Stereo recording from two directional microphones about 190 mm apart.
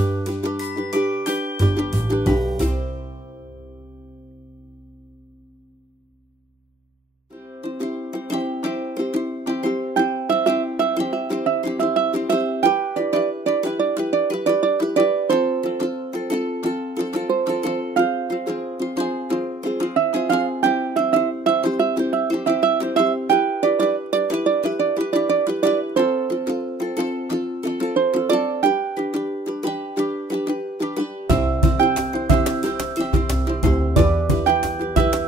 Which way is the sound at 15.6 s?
25° right (ahead or behind).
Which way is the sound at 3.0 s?
15° right (ahead or behind).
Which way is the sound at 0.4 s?
15° right (ahead or behind).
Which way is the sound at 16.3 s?
35° right (ahead or behind).